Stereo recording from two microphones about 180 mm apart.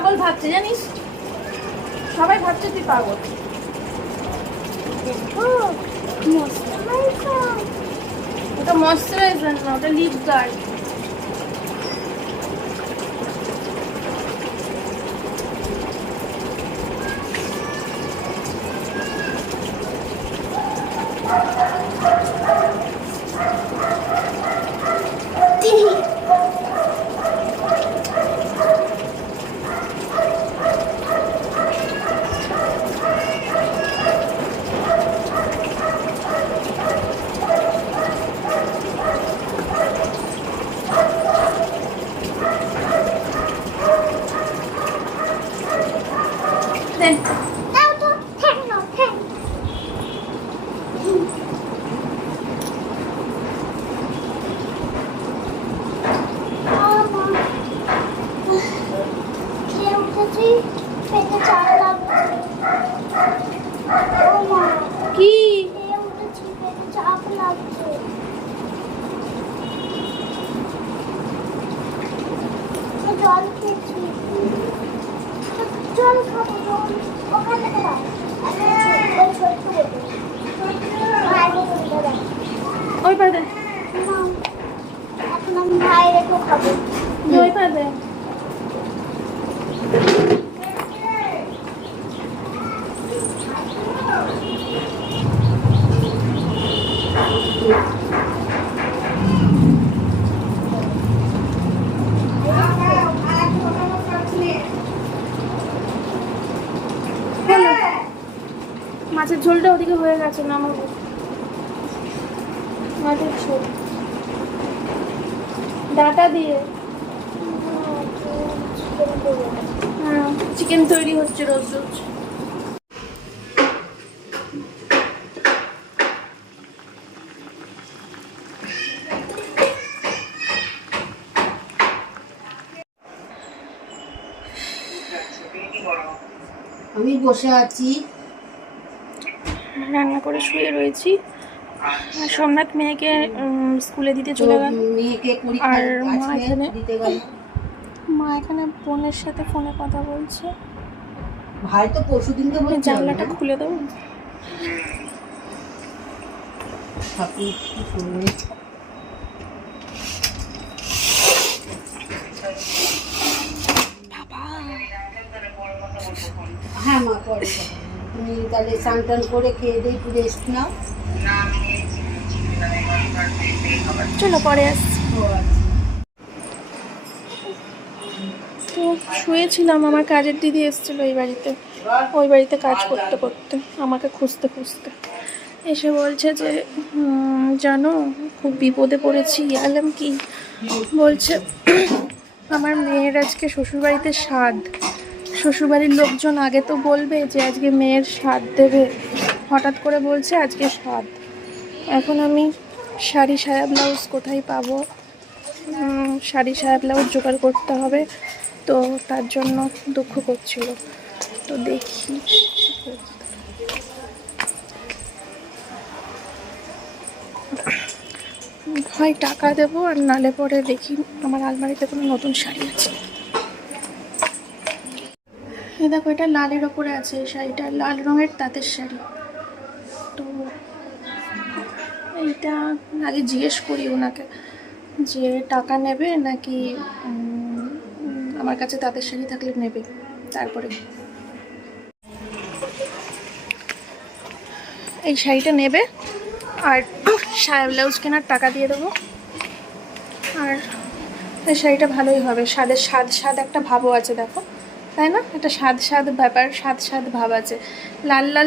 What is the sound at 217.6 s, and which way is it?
Dog, 5° left (ahead or behind).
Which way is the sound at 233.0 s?
Centre (ahead or behind).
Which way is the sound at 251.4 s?
Centre (ahead or behind).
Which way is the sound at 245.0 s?
5° left (ahead or behind).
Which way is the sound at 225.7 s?
5° left (ahead or behind).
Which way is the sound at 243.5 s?
5° left (ahead or behind).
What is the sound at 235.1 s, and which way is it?
A woman's voice, 10° left (ahead or behind).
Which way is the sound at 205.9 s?
10° left (ahead or behind).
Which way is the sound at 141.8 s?
5° left (ahead or behind).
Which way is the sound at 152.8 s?
10° left (ahead or behind).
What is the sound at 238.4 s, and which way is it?
A woman's voice, 5° left (ahead or behind).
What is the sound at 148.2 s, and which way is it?
Speech, 20° left (ahead or behind).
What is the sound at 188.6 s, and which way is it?
Speech, 5° left (ahead or behind).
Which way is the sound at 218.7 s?
Centre (ahead or behind).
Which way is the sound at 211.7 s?
5° left (ahead or behind).